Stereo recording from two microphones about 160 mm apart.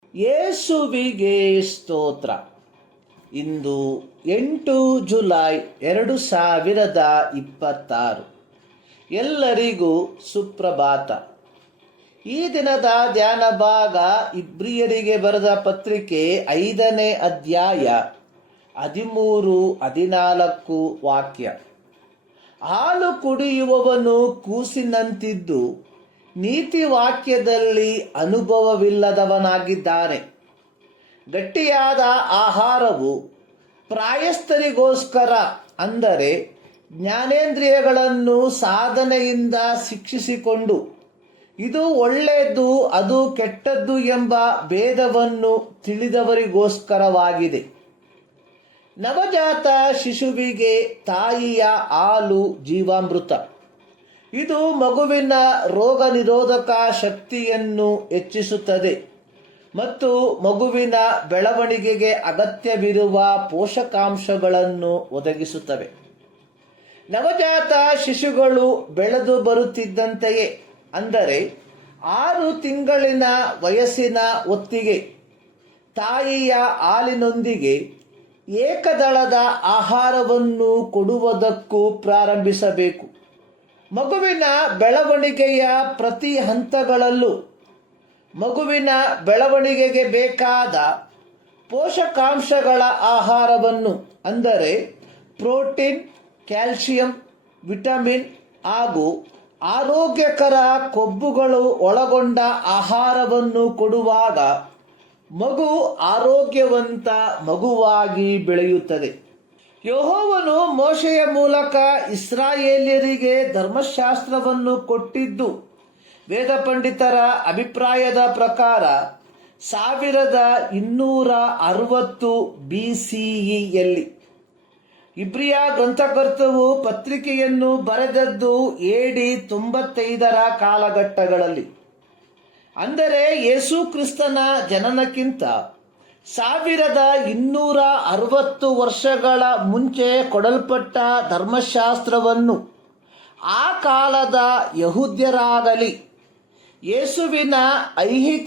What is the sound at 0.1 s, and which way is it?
Speech, 40° right (ahead or behind).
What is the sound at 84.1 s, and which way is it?
Speech, 45° right (ahead or behind).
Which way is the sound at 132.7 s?
45° right (ahead or behind).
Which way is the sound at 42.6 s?
30° right (ahead or behind).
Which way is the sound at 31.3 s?
40° right (ahead or behind).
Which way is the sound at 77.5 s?
55° right (ahead or behind).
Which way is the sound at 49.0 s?
40° right (ahead or behind).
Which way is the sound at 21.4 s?
35° right (ahead or behind).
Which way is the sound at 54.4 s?
45° right (ahead or behind).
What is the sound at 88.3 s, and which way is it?
A man's voice, 40° right (ahead or behind).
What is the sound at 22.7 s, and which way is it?
Speech, 35° right (ahead or behind).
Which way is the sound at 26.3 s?
40° right (ahead or behind).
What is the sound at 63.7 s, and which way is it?
A man's voice, 40° right (ahead or behind).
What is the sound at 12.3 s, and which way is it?
Speech, 35° right (ahead or behind).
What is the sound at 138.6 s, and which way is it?
Speech, 30° right (ahead or behind).